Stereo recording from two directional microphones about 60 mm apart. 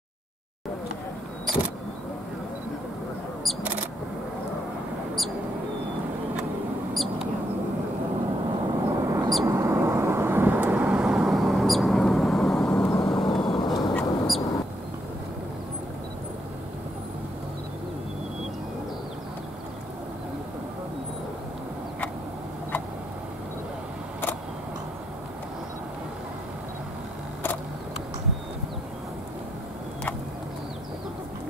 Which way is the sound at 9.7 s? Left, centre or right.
Right.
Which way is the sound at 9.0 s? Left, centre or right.
Right.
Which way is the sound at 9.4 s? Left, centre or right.
Right.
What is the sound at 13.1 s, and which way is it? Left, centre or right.
Vehicle, centre.